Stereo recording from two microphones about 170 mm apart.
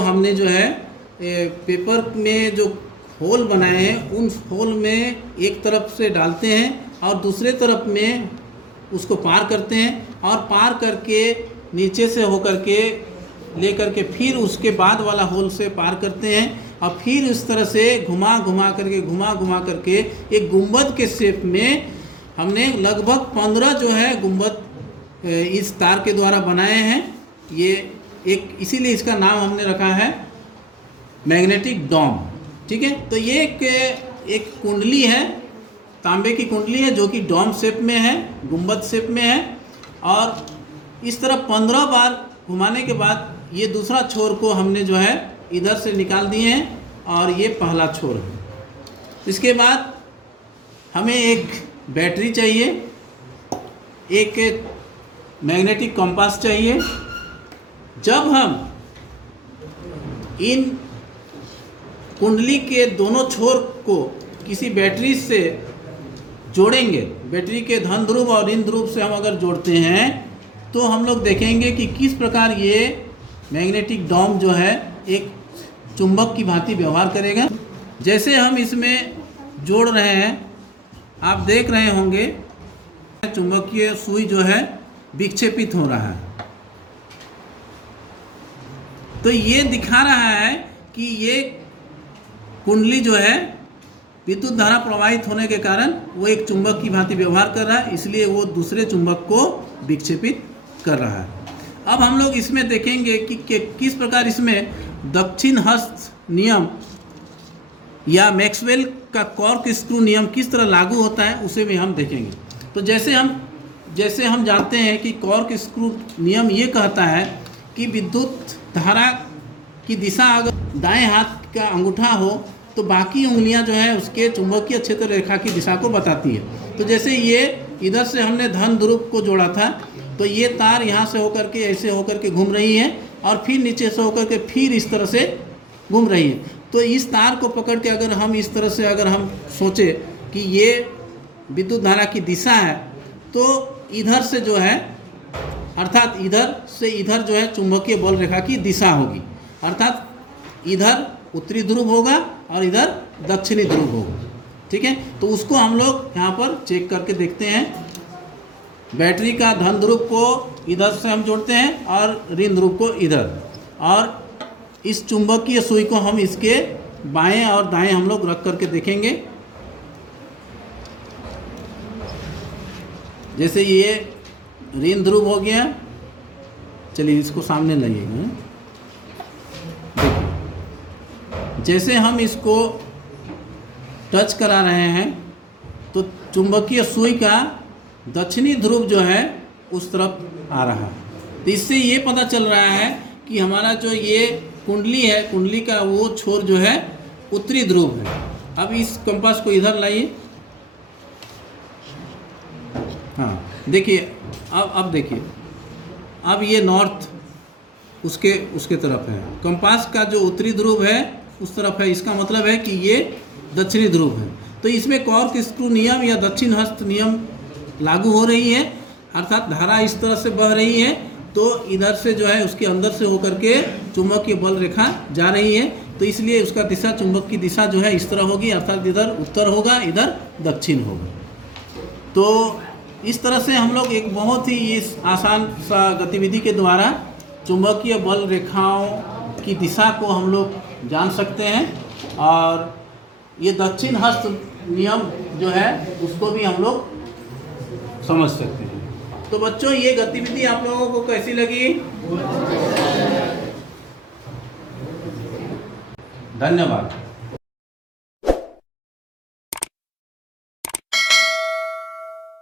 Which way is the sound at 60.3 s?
45° left (ahead or behind).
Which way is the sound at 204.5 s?
60° left (ahead or behind).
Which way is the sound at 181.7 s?
50° left (ahead or behind).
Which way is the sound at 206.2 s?
70° left (ahead or behind).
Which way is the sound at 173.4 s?
50° left (ahead or behind).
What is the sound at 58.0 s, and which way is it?
A man's voice, 40° left (ahead or behind).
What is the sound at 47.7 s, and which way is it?
A man's voice, 50° left (ahead or behind).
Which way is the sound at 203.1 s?
55° left (ahead or behind).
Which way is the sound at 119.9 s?
55° left (ahead or behind).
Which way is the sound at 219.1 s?
80° left.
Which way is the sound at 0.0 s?
55° left (ahead or behind).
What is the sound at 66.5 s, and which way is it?
A man's voice, 45° left (ahead or behind).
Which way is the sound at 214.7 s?
70° left (ahead or behind).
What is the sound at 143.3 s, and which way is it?
Speech, 55° left (ahead or behind).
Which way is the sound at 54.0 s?
50° left (ahead or behind).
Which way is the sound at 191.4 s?
50° left (ahead or behind).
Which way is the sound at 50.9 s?
50° left (ahead or behind).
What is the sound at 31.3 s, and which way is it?
A man's voice, 55° left (ahead or behind).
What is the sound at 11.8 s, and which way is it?
A man's voice, 40° left (ahead or behind).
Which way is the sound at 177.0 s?
45° left (ahead or behind).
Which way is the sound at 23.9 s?
55° left (ahead or behind).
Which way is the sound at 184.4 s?
55° left (ahead or behind).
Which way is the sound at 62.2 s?
45° left (ahead or behind).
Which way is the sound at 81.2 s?
75° left (ahead or behind).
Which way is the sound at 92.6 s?
70° left (ahead or behind).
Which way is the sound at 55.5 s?
40° left (ahead or behind).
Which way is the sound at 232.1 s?
45° left (ahead or behind).